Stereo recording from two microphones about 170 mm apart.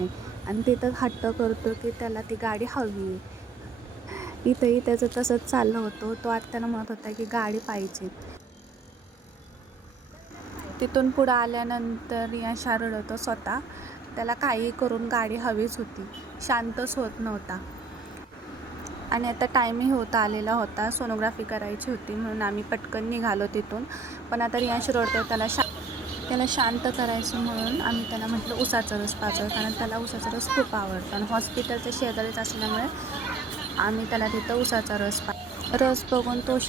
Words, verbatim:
आणि ते तर हट्ट करतो की त्याला ती गाडी हवी. इथंही त्याचं तसंच चाललं होतं. तो आत्याला म्हणत होता की गाडी पाहिजे. तिथून पुढं आल्यानंतर यशा रडतो स्वतः. त्याला काही करून गाडी हवीच होती. शांतच होत नव्हता. आणि आता टाईमही होता आलेला होता. सोनोग्राफी करायची होती म्हणून आम्ही पटकन निघालो तिथून. पण आता यश रडतो. त्याला शा त्याला शांत करायचं म्हणून आम्ही त्याला म्हटलं उसाचा रस पाजव, कारण त्याला उसाचा रस खूप आवडतो. आणि हॉस्पिटलच्या शेजारीच असल्यामुळे आम्ही त्याला तिथं उसाचा रस पा रस बघून तो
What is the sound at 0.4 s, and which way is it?
Speech, 20° right (ahead or behind).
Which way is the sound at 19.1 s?
20° right (ahead or behind).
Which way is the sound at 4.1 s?
15° right (ahead or behind).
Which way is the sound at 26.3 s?
25° right (ahead or behind).